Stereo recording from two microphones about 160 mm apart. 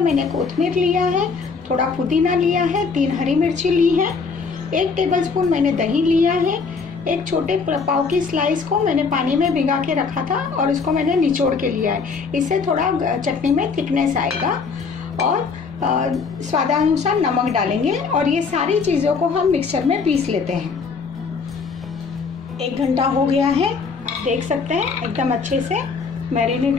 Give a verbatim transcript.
मैंने कोथमीर लिया है, थोड़ा पुदीना लिया है, तीन हरी मिर्ची ली है, एक टेबलस्पून मैंने दही लिया है, एक छोटे पाव की स्लाइस को मैंने पानी में भिगा के रखा था और इसको मैंने निचोड़ के लिया है। इससे थोड़ा चटनी में थिकनेस आएगा। और स्वादानुसार नमक डालेंगे और ये सारी चीज़ों को हम मिक्सचर में पीस लेते हैं। एक घंटा हो गया है, आप देख सकते हैं एकदम अच्छे से मैरिनेट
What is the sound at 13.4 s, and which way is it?
Speech, 55° right (ahead or behind).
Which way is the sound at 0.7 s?
55° right (ahead or behind).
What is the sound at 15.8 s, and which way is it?
A woman's voice, 50° right (ahead or behind).